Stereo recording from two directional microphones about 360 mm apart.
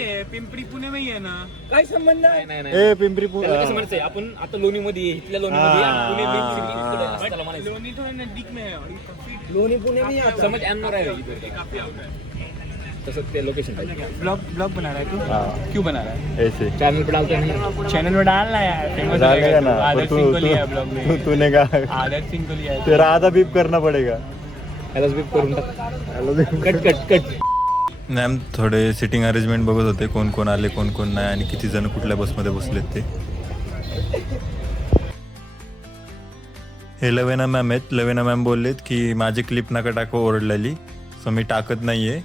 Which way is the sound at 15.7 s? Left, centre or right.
Centre.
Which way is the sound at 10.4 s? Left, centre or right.
Right.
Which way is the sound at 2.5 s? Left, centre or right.
Right.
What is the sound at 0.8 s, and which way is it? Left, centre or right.
Speech, centre.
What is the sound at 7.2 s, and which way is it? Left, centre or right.
A man's voice, right.